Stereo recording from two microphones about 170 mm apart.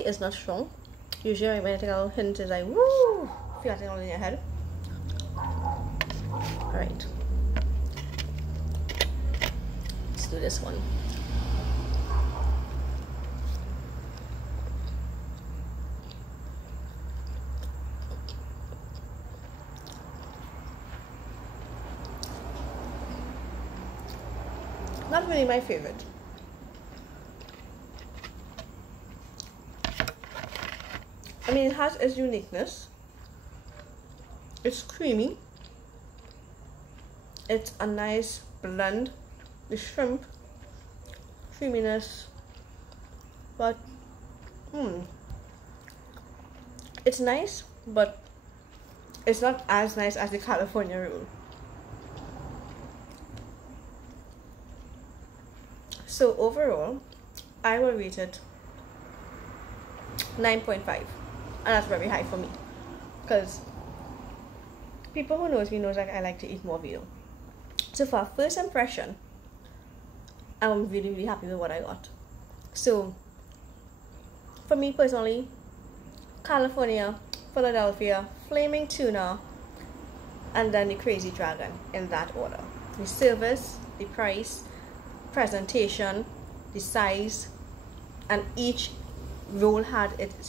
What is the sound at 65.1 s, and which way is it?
A woman's voice, 15° left (ahead or behind).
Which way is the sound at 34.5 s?
20° left (ahead or behind).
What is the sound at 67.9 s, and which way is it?
Speech, 20° left (ahead or behind).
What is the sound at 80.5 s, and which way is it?
Speech, 15° left (ahead or behind).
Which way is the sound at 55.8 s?
20° left (ahead or behind).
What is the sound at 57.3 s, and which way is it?
A woman's voice, 15° left (ahead or behind).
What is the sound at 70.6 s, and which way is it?
Speech, 20° left (ahead or behind).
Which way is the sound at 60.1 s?
15° left (ahead or behind).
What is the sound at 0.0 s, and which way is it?
A woman's voice, 20° left (ahead or behind).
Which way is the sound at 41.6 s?
20° left (ahead or behind).